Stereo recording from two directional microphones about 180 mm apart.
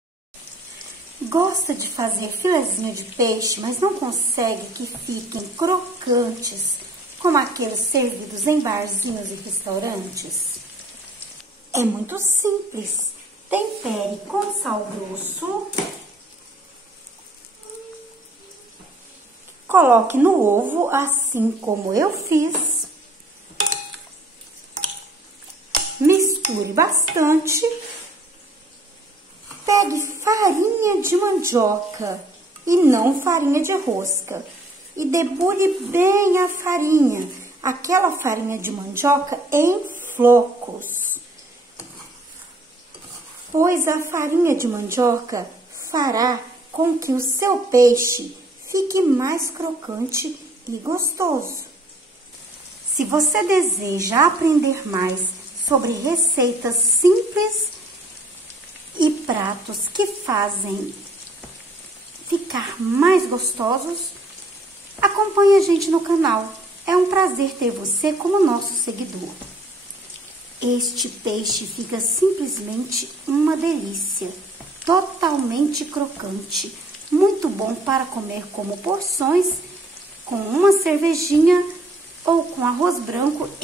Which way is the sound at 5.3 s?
20° right (ahead or behind).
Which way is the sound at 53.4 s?
20° right (ahead or behind).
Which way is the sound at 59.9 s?
20° right (ahead or behind).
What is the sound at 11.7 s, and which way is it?
A woman's voice, 15° right (ahead or behind).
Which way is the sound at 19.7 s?
10° right (ahead or behind).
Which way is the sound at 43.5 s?
15° right (ahead or behind).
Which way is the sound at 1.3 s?
15° right (ahead or behind).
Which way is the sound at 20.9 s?
15° right (ahead or behind).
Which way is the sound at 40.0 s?
10° right (ahead or behind).